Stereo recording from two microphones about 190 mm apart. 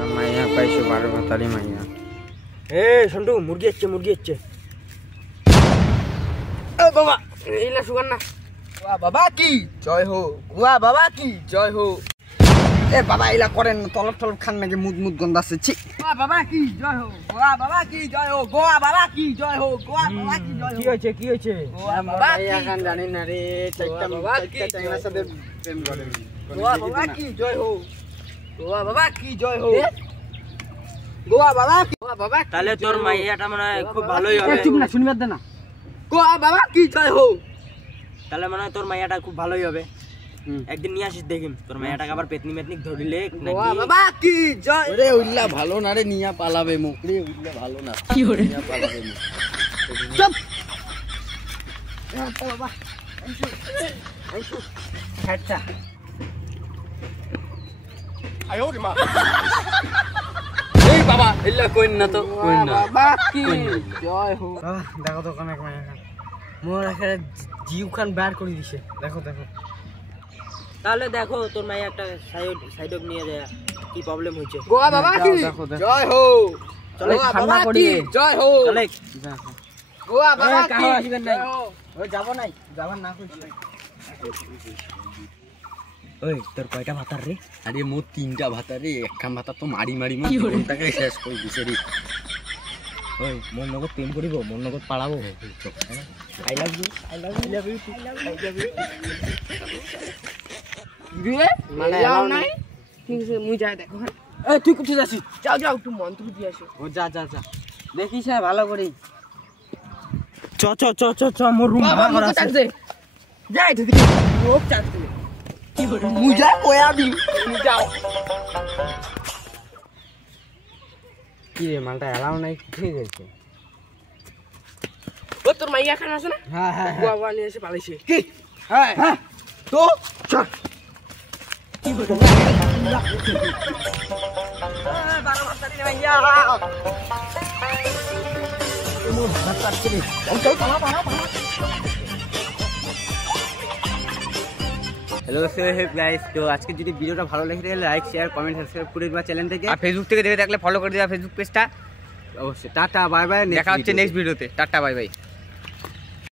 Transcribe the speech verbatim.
মাইয়া পাইছো বারো ভাতারি মাইয়া। এ সন্টু মুরগি আসছে মুরগি আসছে। ও বাবা এইলা সুগার না। ওয়া বাবা কি জয় হো, ওয়া বাবা কি জয় হো। এ বাবা এইলা করেন তলব তলব খান নাকি মুদ মুদ গন্ধ আছে। ছি ওয়া বাবা কি জয় হো, ওয়া বাবা কি জয় হো, গোয়া বাবা কি জয় হো, গোয়া বাবা কি জয় হো। কি হইছে কি হইছে? ওয়া বাবা কি এখন জানি না রে। চাইটা বাবা কি চাইনা সাথে প্রেম করে। গোয়া বাবা কি জয় হো, গোয়া বাবা কি জয় হো, গোয়া বাবা কি, গোয়া বাবা। তাহলে তোর মাইয়াটা মনে হয় খুব ভালোই হবে। চুপ না শুনবে দে না। গোয়া বাবা কি জয় হো। তাহলে মনে হয় তোর মাইয়াটা খুব ভালোই হবে। একদিন নিয়ে আসিস দেখিম তোর মাইয়াটাকে আবার পেতনি মেতনি ধরিলে। গোয়া বাবা কি জয়। ওরে উল্লা ভালো না রে, নিয়া পালাবে মুখরে। উল্লা ভালো না কি ওরে, নিয়া পালাবে মুখ। চুপ এ বাবা আইসো আইসো হাটটা। আয় ওরে মা। এই বাবা ইল্লা কইন না তো, কইন না। বাবা কি জয় হো। দেখো তো কোন এক মাইয়া খান মোর এখানে জিউ খান বার করে দিছে। দেখো দেখো। তাহলে দেখো তোর মাইয়া একটা সাইড সাইড নিয়ে যায় কি প্রবলেম হইছে। গোয়া বাবা কি জয় হো। চলে ঠান্ডা করি জয় হো। চলে গোয়া বাবা কি আসবেন নাই। ওই যাব নাই, যাবার না কইছে। ওই তোর কয়টা ভাতার রে? আরে মোর তিনটা ভাতার রে। একখান ভাতা তো মারি মারি মোর জীবনটাকে শেষ করে দিছে রে। ওই মোর নগদ প্রেম করিব, মোর নগদ পাড়াবো। I love you I love you I love you I love you. দিয়ে মানে লাভ নাই ঠিক আছে মুই যাই দেখো। এই তুই কোথায় যাচ্ছিস? যাও যাও একটু মন্ত্র দিয়ে আসো। ও যা যা যা দেখিস ভালো করে। চ চ চ চ চ মোর রুম ভাড়া করা আছে। যাই তুই রোজ চাচ্ছে কি করে মুই যাই কয়া দি মুই যাও। কি রে মালটা এলাও নাই ঠিক আছে। ও তোর মাইয়া খান আছে না? হ্যাঁ হ্যাঁ গোয়া গোয়া নিয়ে এসে পালাইছে। কি হ্যাঁ হ্যাঁ তো চল কি করে বারো ভাতারি মাইয়া মোর ভাত কাটছে রে। চল পালা পালা পালা। হ্যালো সো হে গাইস, তো আজকে যদি ভিডিওটা ভালো লেগে থাকে লাইক শেয়ার কমেন্ট সাবস্ক্রাইব করে দিবা চ্যানেল থেকে। আর ফেসবুক থেকে দেখে থাকলে ফলো করে দিবা ফেসবুক পেজটা অবশ্যই। টাটা বাই বাই, দেখা হচ্ছে নেক্সট ভিডিওতে। Tata bye bye.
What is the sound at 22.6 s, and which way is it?
A man's voice, 10° left (ahead or behind).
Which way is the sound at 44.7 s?
15° left (ahead or behind).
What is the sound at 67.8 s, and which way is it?
Speech, 10° right (ahead or behind).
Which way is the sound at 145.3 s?
15° left (ahead or behind).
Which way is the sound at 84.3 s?
35° left (ahead or behind).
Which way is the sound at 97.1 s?
Centre (ahead or behind).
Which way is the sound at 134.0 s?
Centre (ahead or behind).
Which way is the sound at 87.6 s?
20° left (ahead or behind).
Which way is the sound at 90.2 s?
Centre (ahead or behind).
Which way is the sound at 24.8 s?
15° left (ahead or behind).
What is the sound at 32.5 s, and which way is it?
Speech, centre (ahead or behind).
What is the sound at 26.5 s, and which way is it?
A man's voice, 5° left (ahead or behind).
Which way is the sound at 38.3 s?
5° right (ahead or behind).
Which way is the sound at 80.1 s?
20° left (ahead or behind).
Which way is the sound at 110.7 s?
35° left (ahead or behind).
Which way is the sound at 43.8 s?
15° left (ahead or behind).